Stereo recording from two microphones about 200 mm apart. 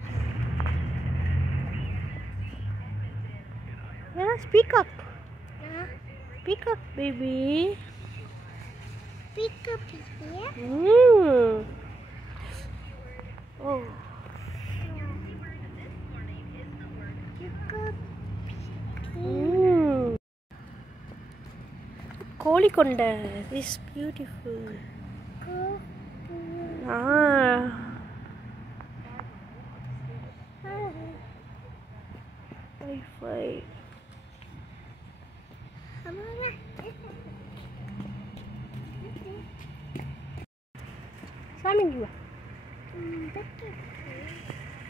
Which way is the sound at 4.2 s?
10° left (ahead or behind).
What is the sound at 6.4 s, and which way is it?
Speech, 5° left (ahead or behind).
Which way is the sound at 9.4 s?
25° left (ahead or behind).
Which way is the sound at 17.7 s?
30° left (ahead or behind).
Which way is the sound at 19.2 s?
Centre (ahead or behind).